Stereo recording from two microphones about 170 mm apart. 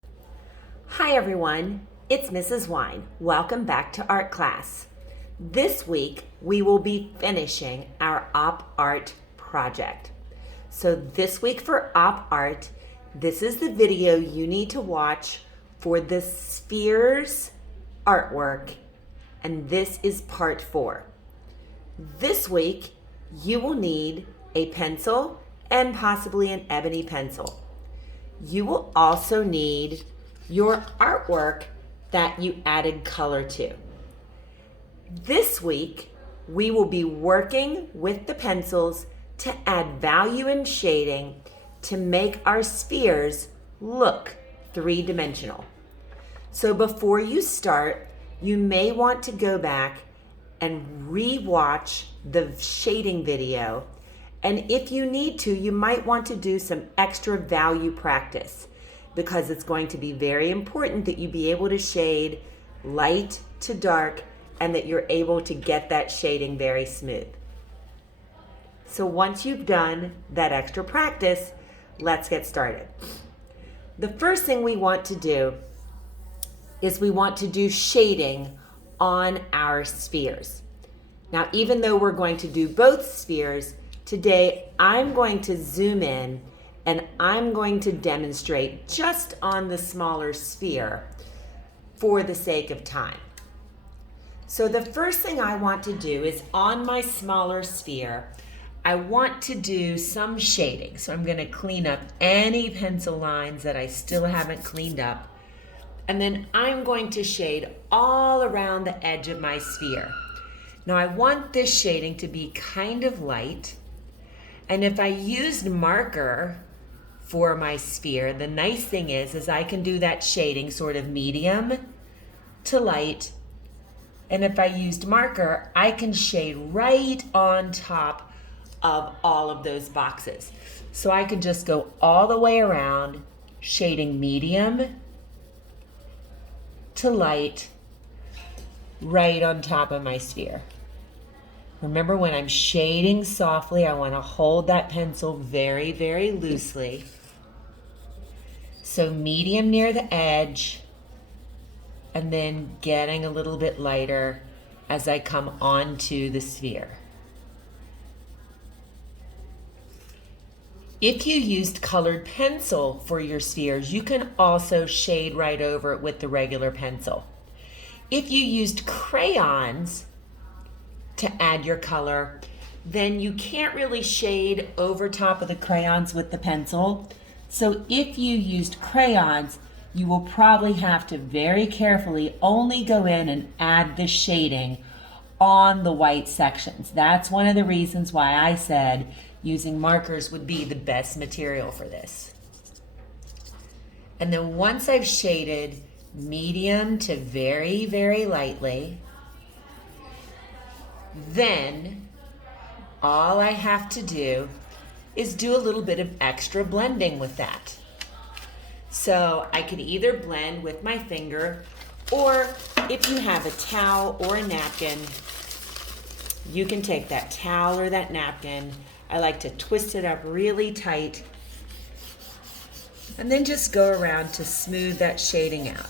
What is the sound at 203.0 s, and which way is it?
A man's voice, 50° left (ahead or behind).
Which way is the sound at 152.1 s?
45° left (ahead or behind).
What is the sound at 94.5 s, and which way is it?
A woman's voice, 20° left (ahead or behind).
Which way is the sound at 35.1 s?
15° left (ahead or behind).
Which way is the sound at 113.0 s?
60° left (ahead or behind).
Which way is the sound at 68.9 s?
15° left (ahead or behind).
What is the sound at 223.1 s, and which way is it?
Speech, 65° left (ahead or behind).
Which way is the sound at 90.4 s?
20° left (ahead or behind).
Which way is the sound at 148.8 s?
45° left (ahead or behind).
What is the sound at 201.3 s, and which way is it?
Speech, 55° left (ahead or behind).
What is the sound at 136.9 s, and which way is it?
Speech, 50° left (ahead or behind).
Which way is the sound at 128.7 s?
40° left (ahead or behind).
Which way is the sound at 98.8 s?
55° left (ahead or behind).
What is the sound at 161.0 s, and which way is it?
Speech, 45° left (ahead or behind).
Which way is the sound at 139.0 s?
40° left (ahead or behind).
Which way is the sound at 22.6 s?
20° left (ahead or behind).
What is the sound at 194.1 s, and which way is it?
Speech, 50° left (ahead or behind).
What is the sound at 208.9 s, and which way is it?
A woman's voice, 50° left (ahead or behind).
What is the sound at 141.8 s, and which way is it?
Speech, 40° left (ahead or behind).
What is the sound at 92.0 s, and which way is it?
Speech, 20° left (ahead or behind).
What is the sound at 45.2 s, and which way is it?
A woman's voice, 10° left (ahead or behind).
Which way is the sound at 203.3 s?
50° left (ahead or behind).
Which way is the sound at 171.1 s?
50° left (ahead or behind).